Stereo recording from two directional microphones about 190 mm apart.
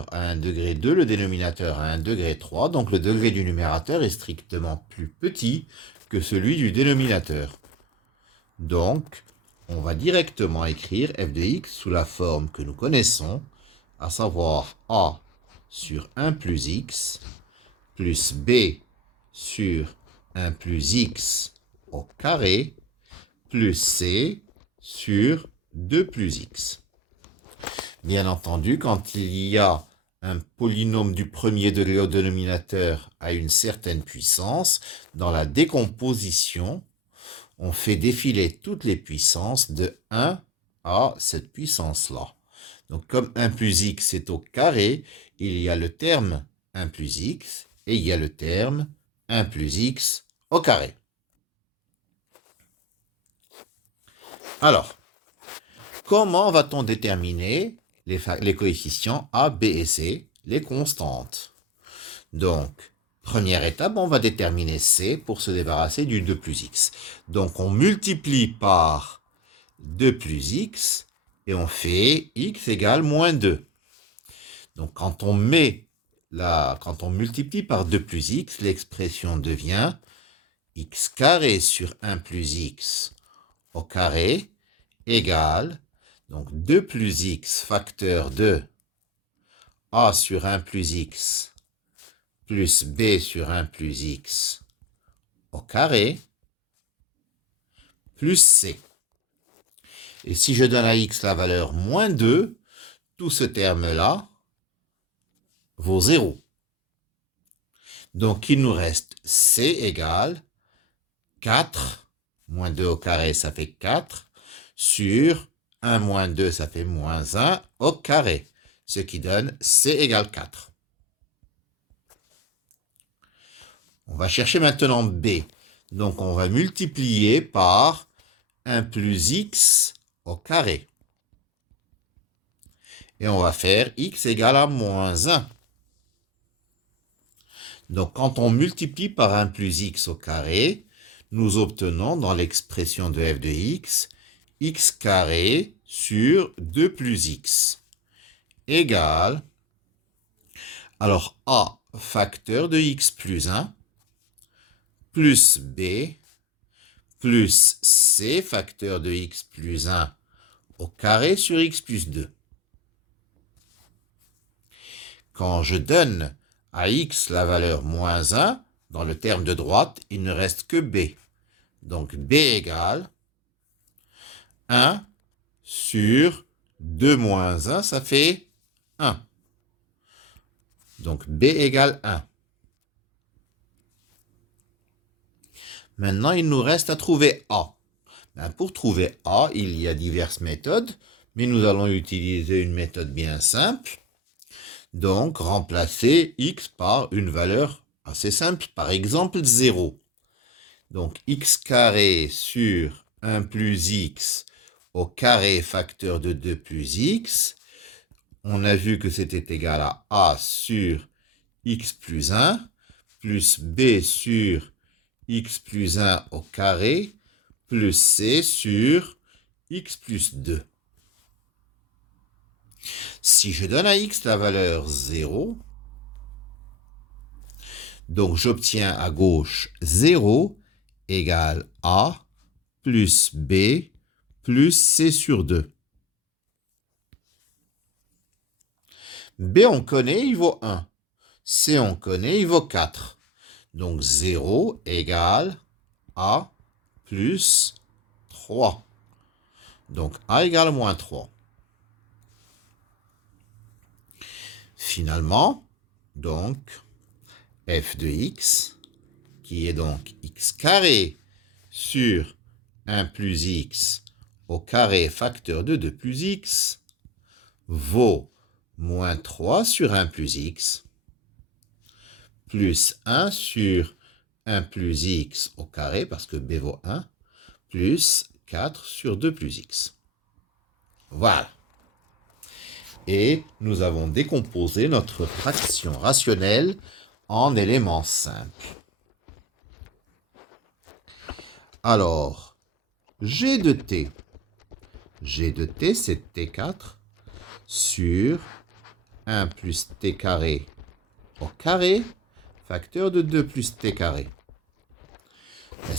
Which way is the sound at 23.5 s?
30° left (ahead or behind).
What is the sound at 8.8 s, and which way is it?
Speech, 30° left (ahead or behind).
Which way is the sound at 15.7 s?
30° left (ahead or behind).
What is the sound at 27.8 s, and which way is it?
Speech, 25° left (ahead or behind).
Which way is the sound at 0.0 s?
30° left (ahead or behind).